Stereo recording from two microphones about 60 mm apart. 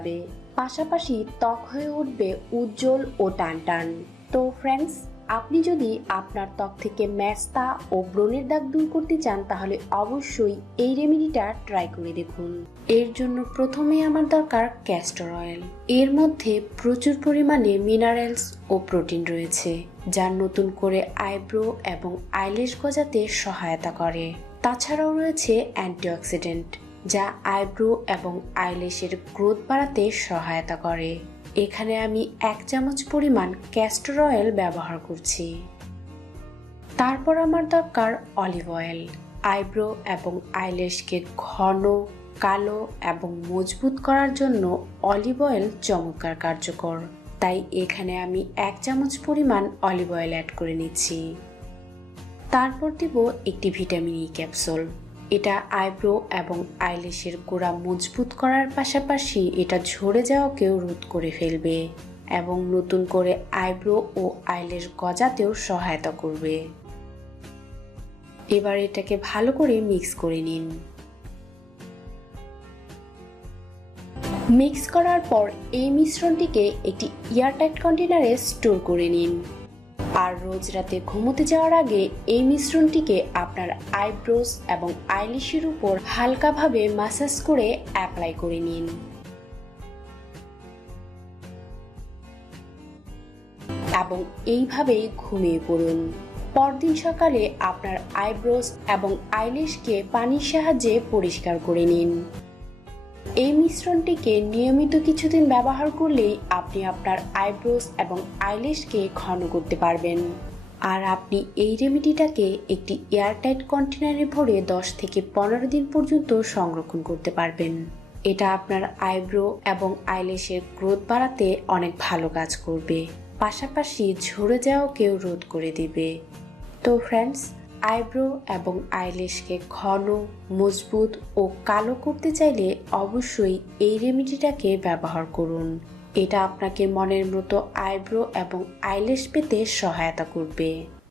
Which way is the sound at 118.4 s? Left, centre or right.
Centre.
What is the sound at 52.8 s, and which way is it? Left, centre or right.
A woman's voice, centre.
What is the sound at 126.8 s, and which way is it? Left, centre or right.
A woman's voice, centre.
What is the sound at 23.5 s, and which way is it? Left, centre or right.
Speech, centre.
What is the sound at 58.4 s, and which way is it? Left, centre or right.
A woman's voice, centre.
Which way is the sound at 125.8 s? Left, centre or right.
Right.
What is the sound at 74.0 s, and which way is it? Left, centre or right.
A woman's voice, centre.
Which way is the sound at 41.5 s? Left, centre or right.
Centre.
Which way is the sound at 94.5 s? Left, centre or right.
Centre.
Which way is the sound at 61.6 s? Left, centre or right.
Centre.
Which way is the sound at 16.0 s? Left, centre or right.
Centre.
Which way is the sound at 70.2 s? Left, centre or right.
Centre.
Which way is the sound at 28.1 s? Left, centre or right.
Centre.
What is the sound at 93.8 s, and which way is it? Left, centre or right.
Music, centre.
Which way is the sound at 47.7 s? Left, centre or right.
Centre.